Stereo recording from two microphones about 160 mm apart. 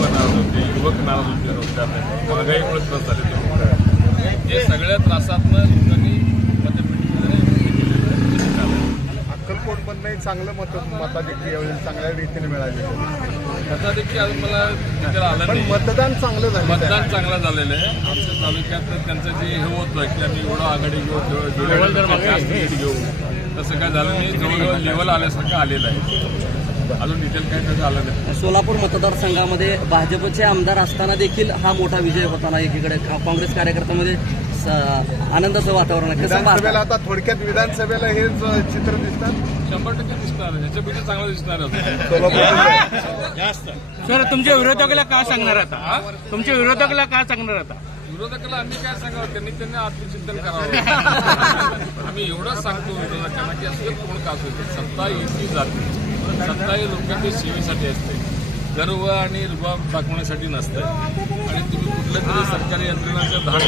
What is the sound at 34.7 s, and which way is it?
Speech, 40° right (ahead or behind).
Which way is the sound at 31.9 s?
70° right (ahead or behind).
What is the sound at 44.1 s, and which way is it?
A man's voice, 30° left (ahead or behind).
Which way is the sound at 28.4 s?
45° right (ahead or behind).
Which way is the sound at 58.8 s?
35° right (ahead or behind).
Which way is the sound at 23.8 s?
40° right (ahead or behind).